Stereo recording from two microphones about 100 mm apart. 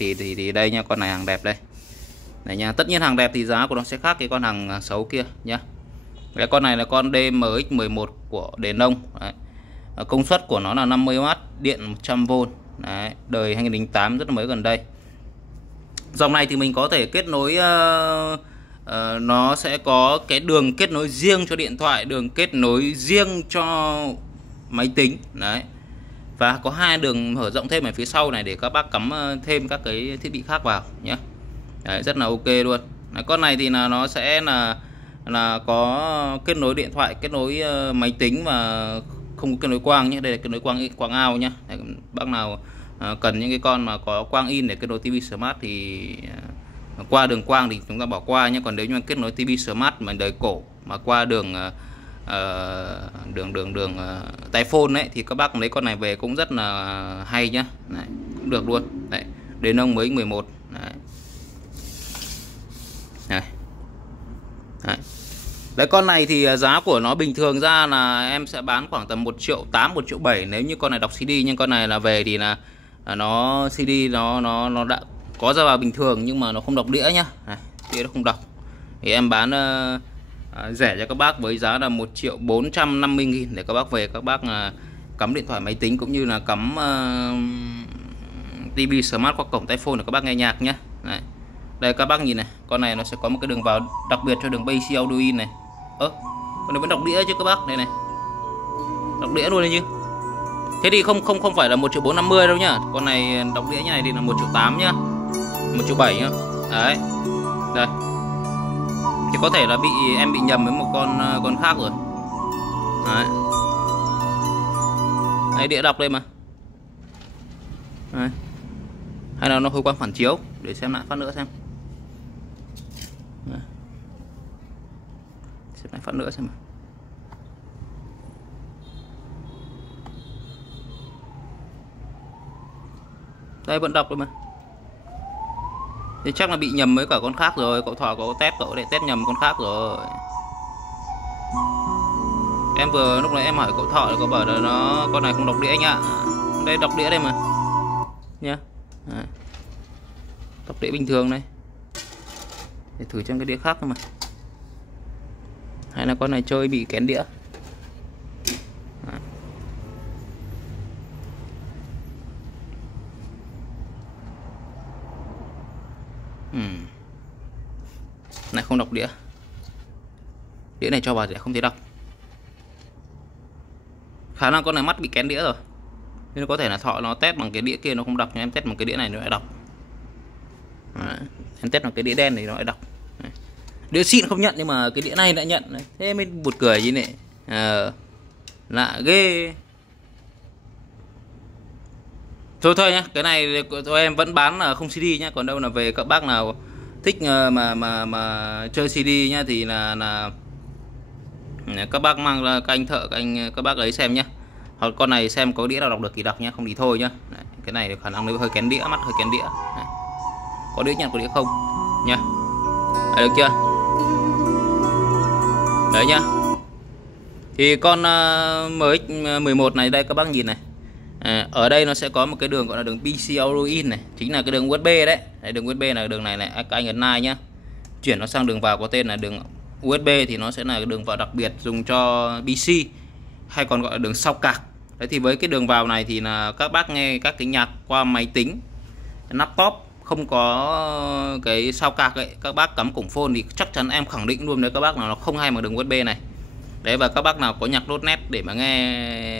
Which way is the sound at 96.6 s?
20° right (ahead or behind).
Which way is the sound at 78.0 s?
10° right (ahead or behind).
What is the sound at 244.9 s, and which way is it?
A man's voice, 10° right (ahead or behind).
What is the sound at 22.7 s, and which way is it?
Speech, 15° right (ahead or behind).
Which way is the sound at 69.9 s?
25° right (ahead or behind).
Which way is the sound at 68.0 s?
10° right (ahead or behind).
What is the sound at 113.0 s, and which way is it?
Music, 15° right (ahead or behind).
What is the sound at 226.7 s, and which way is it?
A man's voice, 5° right (ahead or behind).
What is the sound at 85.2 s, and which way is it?
A man's voice, 20° right (ahead or behind).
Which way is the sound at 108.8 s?
5° right (ahead or behind).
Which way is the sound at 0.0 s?
10° right (ahead or behind).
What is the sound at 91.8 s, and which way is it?
Speech, 15° right (ahead or behind).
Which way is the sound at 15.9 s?
20° right (ahead or behind).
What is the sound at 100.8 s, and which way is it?
Speech, centre (ahead or behind).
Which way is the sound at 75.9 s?
30° right (ahead or behind).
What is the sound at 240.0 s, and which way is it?
A man's voice, 20° right (ahead or behind).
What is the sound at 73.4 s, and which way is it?
Speech, 25° right (ahead or behind).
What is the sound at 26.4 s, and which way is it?
Speech, 10° right (ahead or behind).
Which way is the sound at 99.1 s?
10° right (ahead or behind).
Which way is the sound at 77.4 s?
20° right (ahead or behind).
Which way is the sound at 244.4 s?
25° right (ahead or behind).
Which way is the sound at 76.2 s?
50° right (ahead or behind).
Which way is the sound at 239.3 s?
30° right (ahead or behind).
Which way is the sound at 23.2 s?
25° right (ahead or behind).